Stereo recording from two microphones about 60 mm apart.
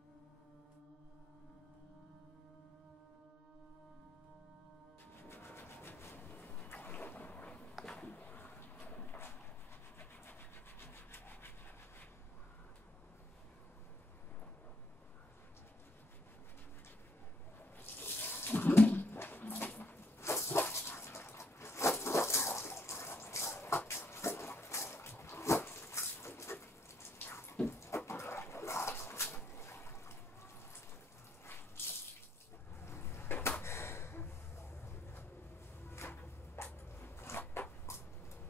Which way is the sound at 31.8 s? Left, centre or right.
Left.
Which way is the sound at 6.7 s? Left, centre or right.
Left.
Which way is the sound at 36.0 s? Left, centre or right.
Left.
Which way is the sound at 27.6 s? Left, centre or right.
Left.